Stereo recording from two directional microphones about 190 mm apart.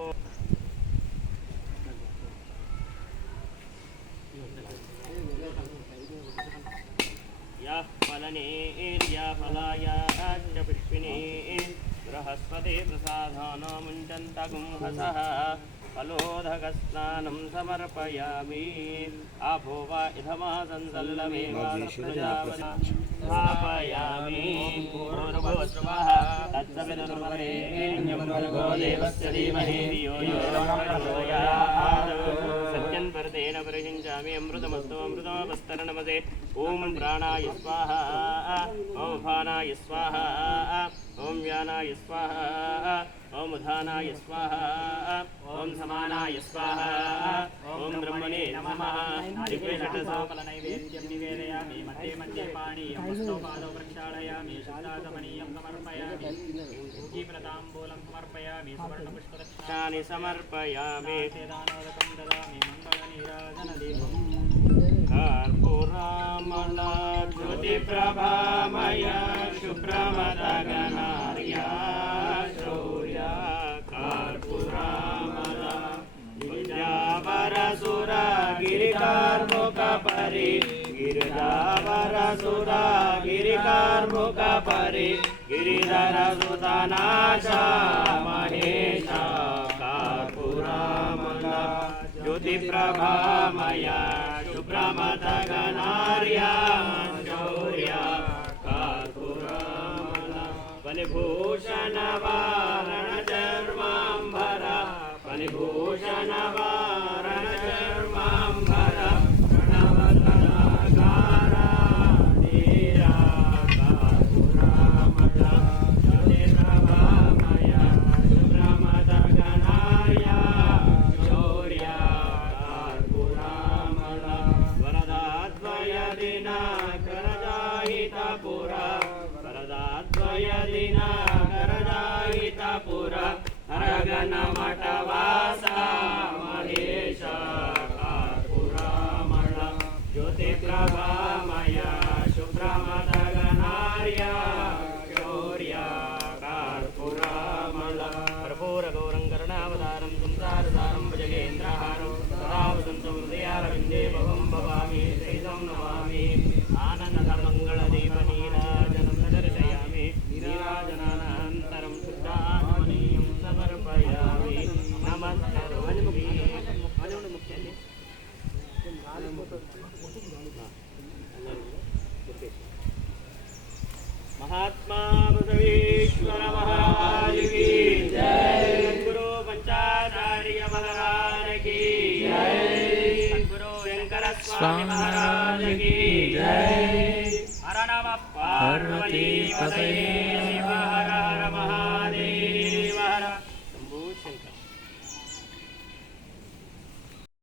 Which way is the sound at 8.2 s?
10° right (ahead or behind).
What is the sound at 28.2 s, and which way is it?
Speech, centre (ahead or behind).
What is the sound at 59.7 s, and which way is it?
Speech, 10° right (ahead or behind).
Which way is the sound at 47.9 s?
5° right (ahead or behind).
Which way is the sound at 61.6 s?
30° right (ahead or behind).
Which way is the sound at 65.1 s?
15° right (ahead or behind).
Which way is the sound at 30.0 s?
10° right (ahead or behind).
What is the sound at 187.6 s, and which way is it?
Mantra, 10° right (ahead or behind).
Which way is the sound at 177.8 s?
10° right (ahead or behind).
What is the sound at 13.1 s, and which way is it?
Speech, 15° right (ahead or behind).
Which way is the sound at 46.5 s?
5° left (ahead or behind).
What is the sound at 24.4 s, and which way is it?
Speech, 5° right (ahead or behind).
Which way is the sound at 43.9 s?
10° right (ahead or behind).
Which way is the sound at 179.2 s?
10° right (ahead or behind).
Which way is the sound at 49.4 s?
5° right (ahead or behind).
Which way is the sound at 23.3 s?
5° right (ahead or behind).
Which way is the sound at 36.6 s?
5° right (ahead or behind).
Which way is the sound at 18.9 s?
20° right (ahead or behind).